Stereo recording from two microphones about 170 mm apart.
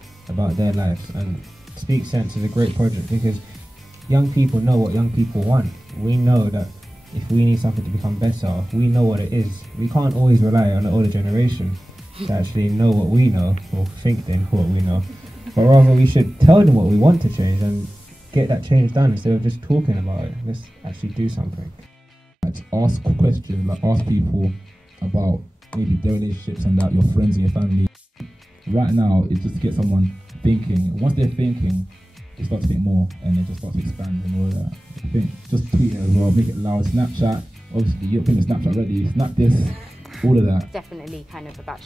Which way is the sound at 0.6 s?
20° right (ahead or behind).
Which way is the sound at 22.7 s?
25° right (ahead or behind).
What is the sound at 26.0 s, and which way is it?
Speech, 25° right (ahead or behind).